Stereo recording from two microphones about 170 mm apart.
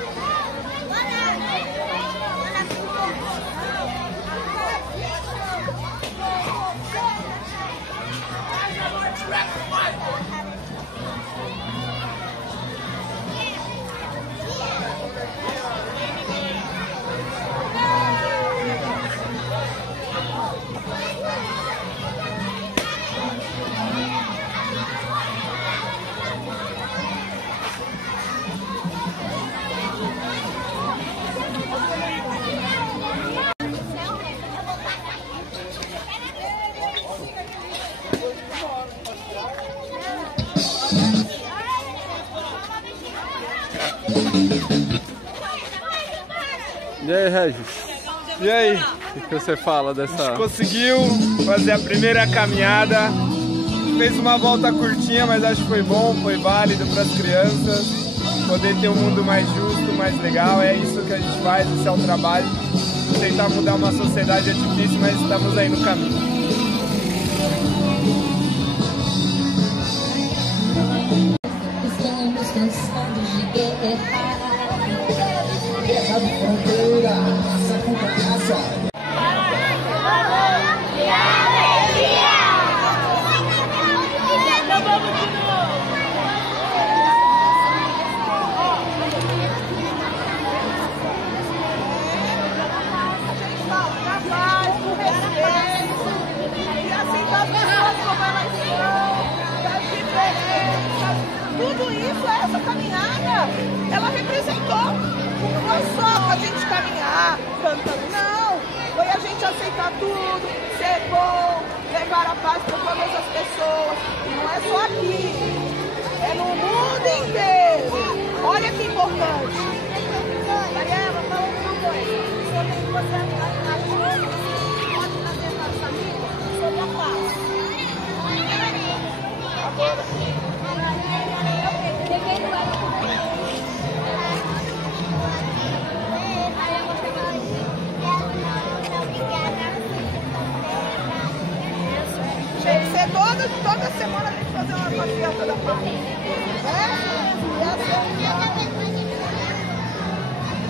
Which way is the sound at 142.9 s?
25° right (ahead or behind).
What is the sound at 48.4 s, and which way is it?
Speech, 5° left (ahead or behind).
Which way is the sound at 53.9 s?
15° left (ahead or behind).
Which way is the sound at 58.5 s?
15° left (ahead or behind).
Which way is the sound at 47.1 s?
15° right (ahead or behind).